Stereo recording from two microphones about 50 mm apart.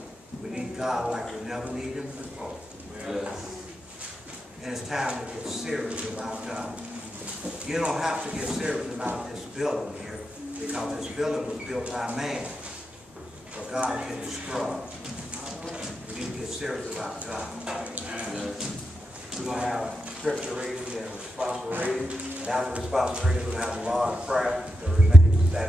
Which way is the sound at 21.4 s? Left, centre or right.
Right.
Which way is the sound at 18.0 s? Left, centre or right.
Right.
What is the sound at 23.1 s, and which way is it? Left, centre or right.
Speech, centre.